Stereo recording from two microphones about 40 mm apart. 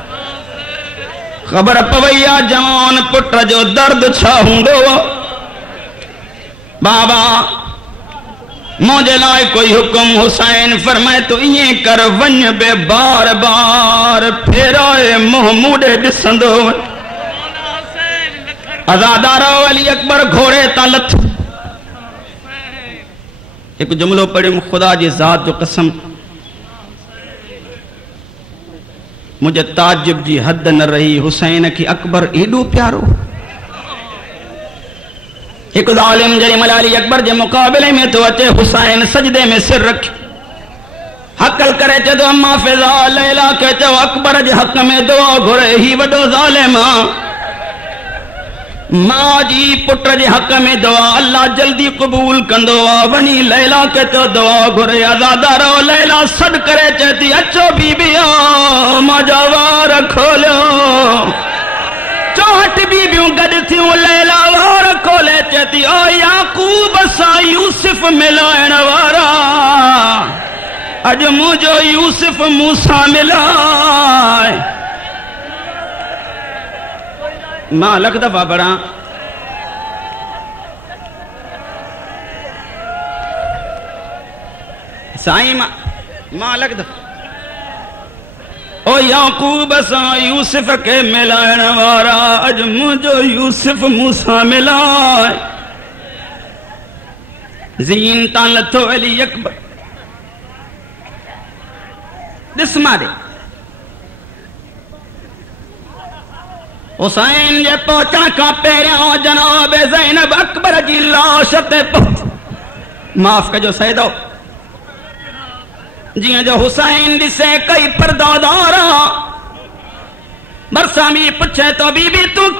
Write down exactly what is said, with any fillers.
खबर पवैया जवान पुट जो दर्द छा हूंदो बाबा मुझे लाए कोई हुक्म हुसैन फरमाए तो ये कर वन बे बार बार फेराए महमूदे दिसंदो आजादारो अली अकबर घोड़े तालत एक जुमलो पढ़े खुदा जी जात जो कसम मुझे ताजुब जी हद न रही हुसैन की अकबर एडो प्यारो एक जालिम जरी मलाली अकबर के मुकाबले में तो अचे हुसैन सजदे में सिर रख हकल करे चे तो अम्मा फिजा लैला के तो अकबर के हक में दुआ घुरे ही वडो जालिम मां जी पुट के हक में दुआ अल्लाह जल्दी कबूल कंदो वनी लैला के तो दुआ घुरे आजादारो लैला सद करे चेती अचो बीबिया मजावार खोलो चौहट बीबियों गड थियूं लैला वार खोले चेती ओ याकूब सा यूसुफ मिलाइण वारा अज मुझो यूसुफ मूसा मिलाए मां लख दफा पढ़ा साईं मां मां लख दफा ओ याकूब सा यूसुफ के मिलाइण वारा अज मुझो यूसुफ मूसा मिलाए ज़ीन तां लथो अली अकबर दिस मारे हुसैन जे पहुंचण खां पहिरियों जनाब ज़ैनब अकबर जी लाश ते माफ कजो सैदो जियां जो हुसैन दिसे कई परदादारा बरसामी पूछे तो बीबी तू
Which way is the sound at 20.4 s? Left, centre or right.
Right.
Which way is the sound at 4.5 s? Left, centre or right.
Right.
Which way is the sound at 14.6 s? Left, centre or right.
Right.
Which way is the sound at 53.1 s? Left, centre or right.
Right.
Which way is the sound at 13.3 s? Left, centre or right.
Right.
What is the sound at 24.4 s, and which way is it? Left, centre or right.
A man's voice, right.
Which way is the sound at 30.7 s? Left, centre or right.
Right.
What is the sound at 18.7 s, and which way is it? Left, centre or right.
A man's voice, right.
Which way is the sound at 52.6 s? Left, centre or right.
Right.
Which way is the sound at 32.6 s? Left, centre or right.
Right.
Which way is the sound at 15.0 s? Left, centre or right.
Right.